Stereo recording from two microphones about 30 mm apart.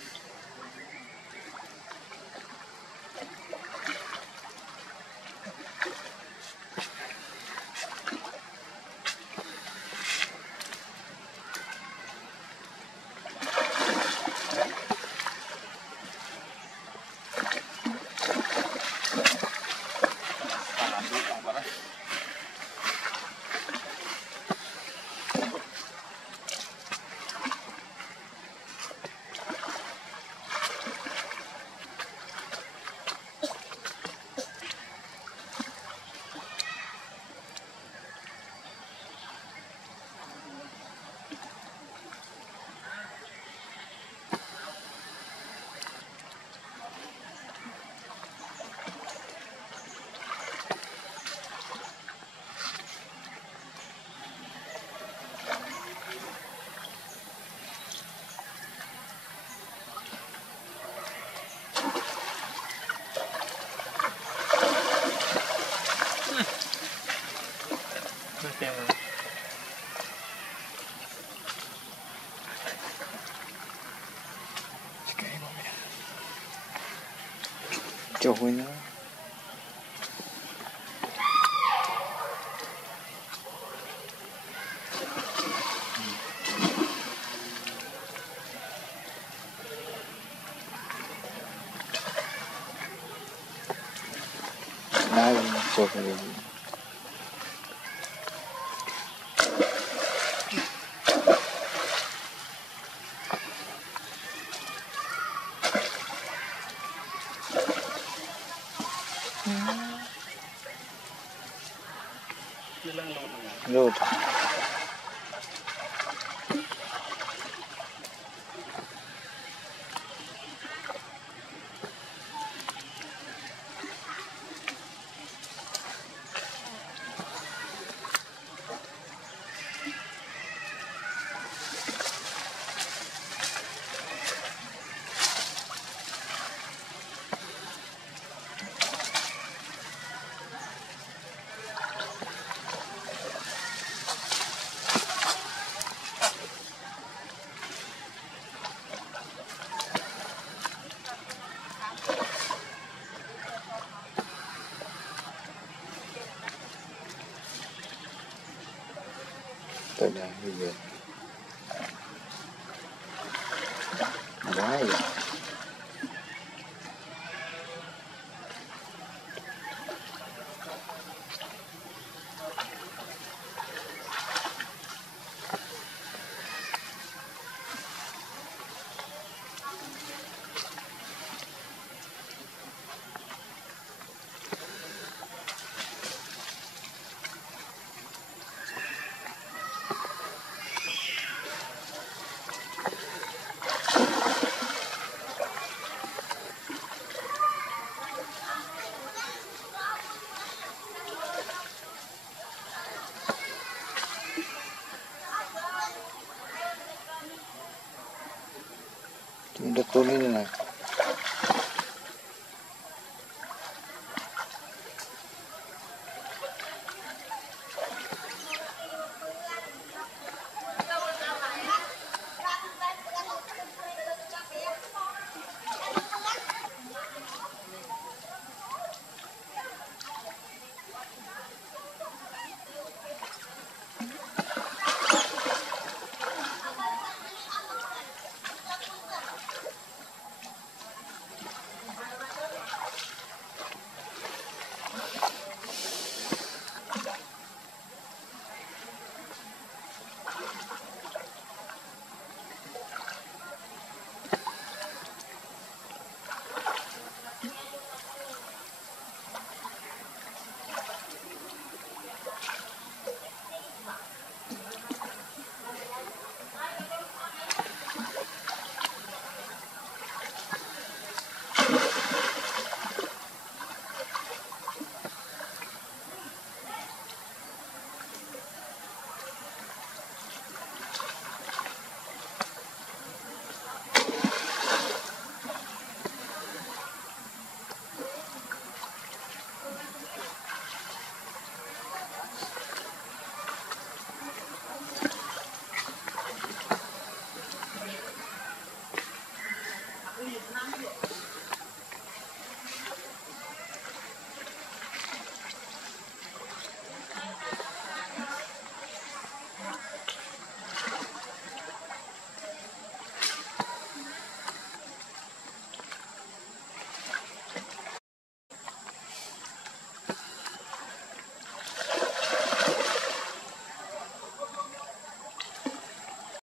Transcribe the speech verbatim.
Jauhin na. Dalam jauhin na. Load. Tới đây bây giờ đấy Udah tulis na.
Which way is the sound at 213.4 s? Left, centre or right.
Centre.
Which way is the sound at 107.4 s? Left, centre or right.
Centre.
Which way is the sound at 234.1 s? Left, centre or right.
Centre.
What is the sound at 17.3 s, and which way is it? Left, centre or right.
Splash, centre.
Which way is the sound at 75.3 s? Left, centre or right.
Left.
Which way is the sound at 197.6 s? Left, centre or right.
Centre.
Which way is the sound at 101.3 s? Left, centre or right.
Centre.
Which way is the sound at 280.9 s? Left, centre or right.
Centre.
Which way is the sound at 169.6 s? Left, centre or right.
Centre.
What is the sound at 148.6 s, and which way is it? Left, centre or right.
Trickle, centre.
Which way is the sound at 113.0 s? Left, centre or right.
Centre.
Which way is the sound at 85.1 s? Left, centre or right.
Left.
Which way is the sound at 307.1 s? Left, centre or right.
Centre.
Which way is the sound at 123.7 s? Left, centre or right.
Centre.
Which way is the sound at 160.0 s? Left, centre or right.
Centre.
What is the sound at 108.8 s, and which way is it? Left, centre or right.
Water, centre.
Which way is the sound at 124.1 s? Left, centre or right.
Centre.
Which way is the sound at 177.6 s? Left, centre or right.
Centre.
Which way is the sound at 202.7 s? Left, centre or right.
Centre.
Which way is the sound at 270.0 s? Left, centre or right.
Centre.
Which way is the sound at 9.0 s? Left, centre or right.
Centre.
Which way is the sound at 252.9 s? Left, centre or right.
Centre.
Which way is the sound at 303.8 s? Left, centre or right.
Centre.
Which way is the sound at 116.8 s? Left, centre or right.
Centre.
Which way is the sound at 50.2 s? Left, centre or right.
Centre.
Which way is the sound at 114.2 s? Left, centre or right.
Centre.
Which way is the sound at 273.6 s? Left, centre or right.
Centre.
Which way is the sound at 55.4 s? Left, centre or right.
Centre.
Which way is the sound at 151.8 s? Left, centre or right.
Centre.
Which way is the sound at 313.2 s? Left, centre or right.
Left.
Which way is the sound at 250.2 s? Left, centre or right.
Centre.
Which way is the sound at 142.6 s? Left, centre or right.
Centre.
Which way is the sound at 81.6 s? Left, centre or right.
Centre.